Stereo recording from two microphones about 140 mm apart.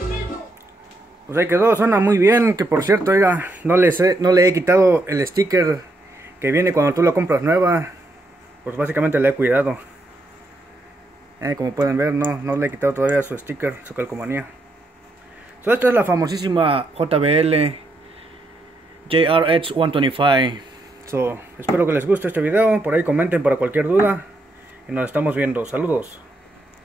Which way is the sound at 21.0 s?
15° right (ahead or behind).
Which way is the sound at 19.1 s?
40° right (ahead or behind).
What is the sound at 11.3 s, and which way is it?
Speech, 20° right (ahead or behind).